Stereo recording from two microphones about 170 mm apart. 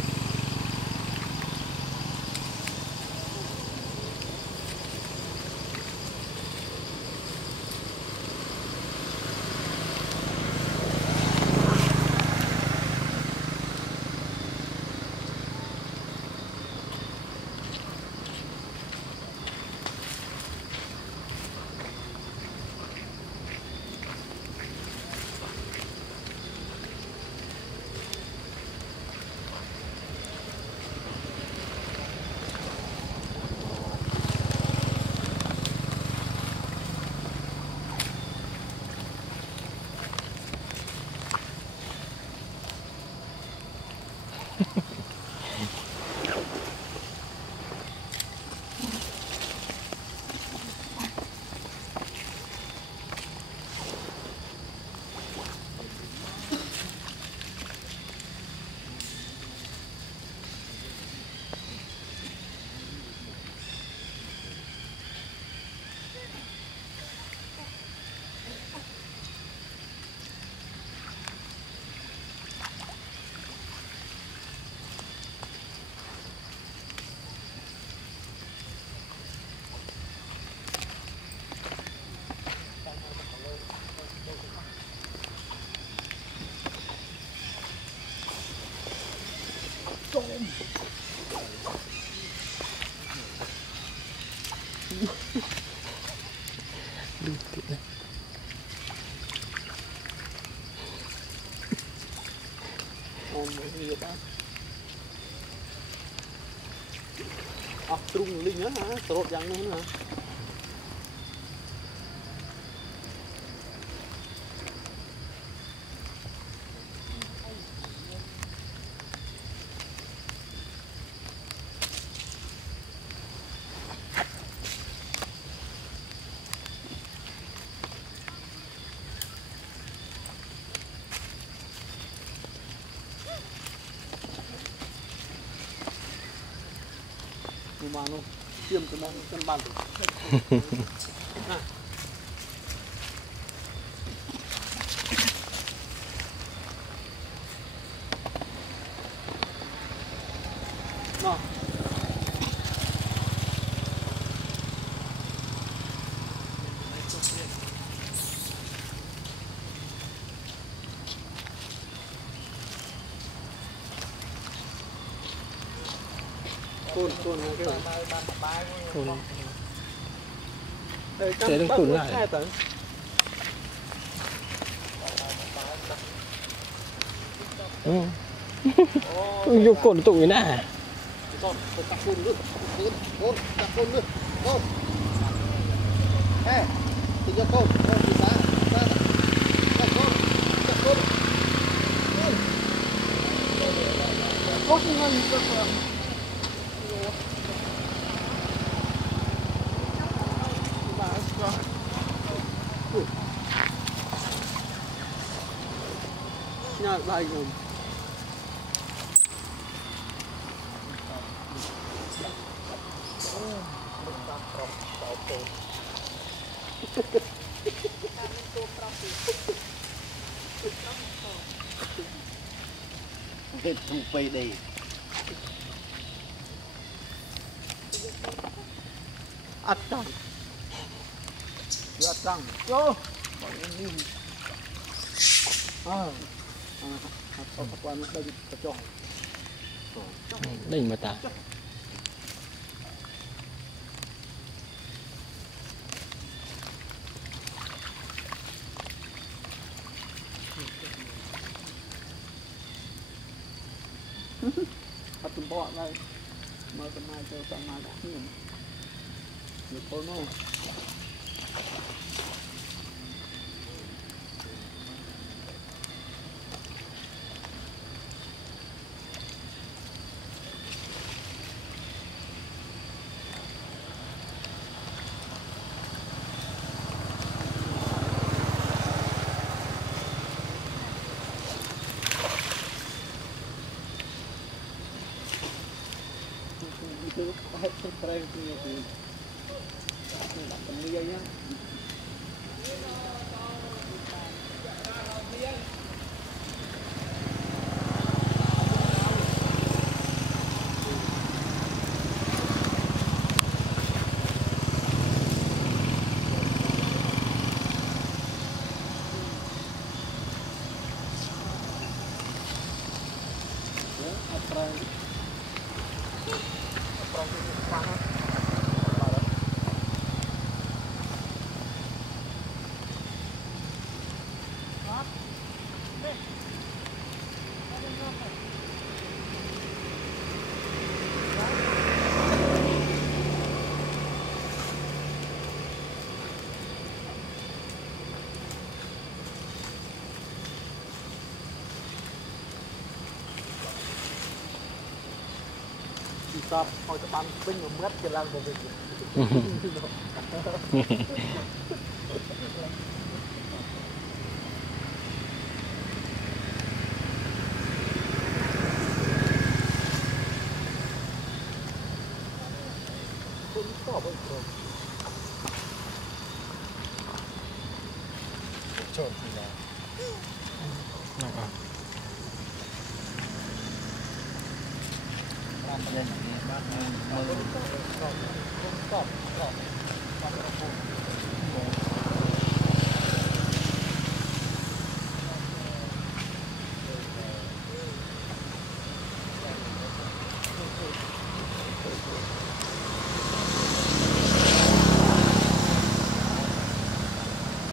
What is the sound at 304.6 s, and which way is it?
Vehicle, 35° left (ahead or behind).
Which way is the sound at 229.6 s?
20° right (ahead or behind).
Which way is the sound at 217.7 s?
5° left (ahead or behind).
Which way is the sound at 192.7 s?
30° left (ahead or behind).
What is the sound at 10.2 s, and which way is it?
Vehicle, 30° left (ahead or behind).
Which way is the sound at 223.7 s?
30° left (ahead or behind).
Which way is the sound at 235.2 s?
20° left (ahead or behind).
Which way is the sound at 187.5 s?
30° left (ahead or behind).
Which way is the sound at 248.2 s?
10° left (ahead or behind).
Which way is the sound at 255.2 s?
Centre (ahead or behind).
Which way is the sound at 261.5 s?
40° left (ahead or behind).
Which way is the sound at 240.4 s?
5° left (ahead or behind).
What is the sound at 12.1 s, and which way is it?
Vehicle, 25° right (ahead or behind).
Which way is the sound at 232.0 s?
20° right (ahead or behind).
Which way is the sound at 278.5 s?
30° right (ahead or behind).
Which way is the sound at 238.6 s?
10° right (ahead or behind).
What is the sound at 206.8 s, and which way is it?
Vehicle, 25° right (ahead or behind).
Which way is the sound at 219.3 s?
Centre (ahead or behind).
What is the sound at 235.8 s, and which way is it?
Speech, centre (ahead or behind).